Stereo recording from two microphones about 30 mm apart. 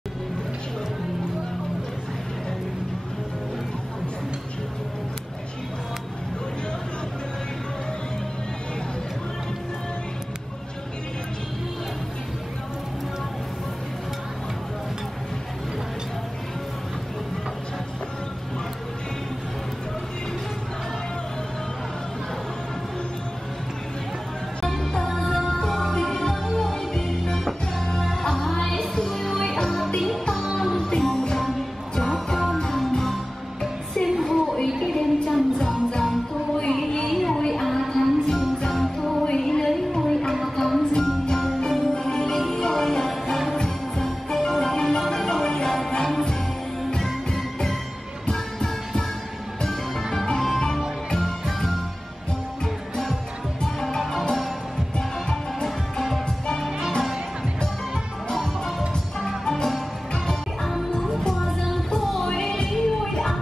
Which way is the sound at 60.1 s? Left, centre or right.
Centre.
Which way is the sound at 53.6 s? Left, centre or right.
Centre.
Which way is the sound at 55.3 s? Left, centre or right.
Left.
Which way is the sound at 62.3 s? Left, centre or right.
Left.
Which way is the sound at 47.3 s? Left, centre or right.
Centre.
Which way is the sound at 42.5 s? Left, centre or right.
Centre.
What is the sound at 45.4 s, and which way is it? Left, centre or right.
Music, left.